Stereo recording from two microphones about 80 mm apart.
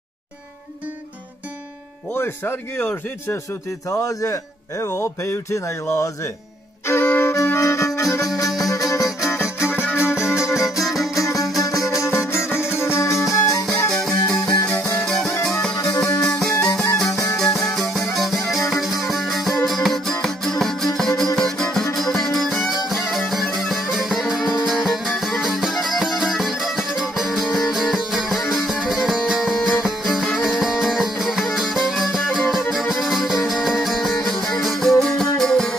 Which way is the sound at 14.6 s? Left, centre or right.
Centre.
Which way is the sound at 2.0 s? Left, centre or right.
Left.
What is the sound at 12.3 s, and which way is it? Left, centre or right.
Music, left.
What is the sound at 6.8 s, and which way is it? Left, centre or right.
Music, left.